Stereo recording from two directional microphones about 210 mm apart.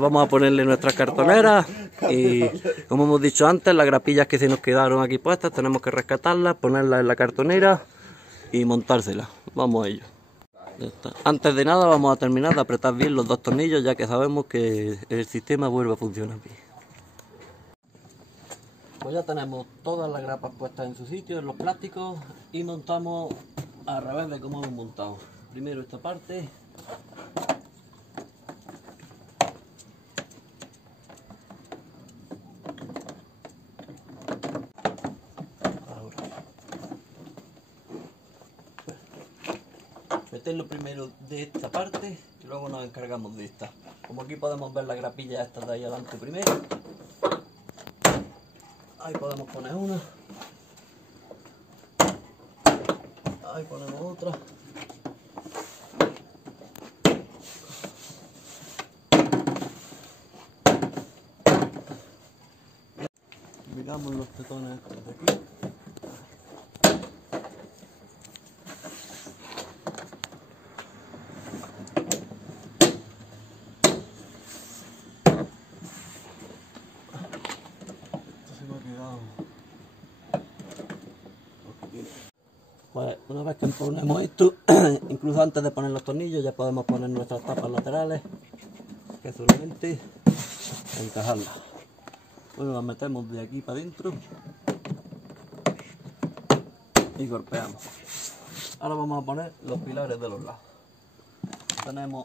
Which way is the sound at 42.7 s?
15° right (ahead or behind).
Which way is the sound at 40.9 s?
Centre (ahead or behind).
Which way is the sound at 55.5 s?
Centre (ahead or behind).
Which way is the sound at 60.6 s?
10° right (ahead or behind).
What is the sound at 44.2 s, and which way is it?
Speech, 5° right (ahead or behind).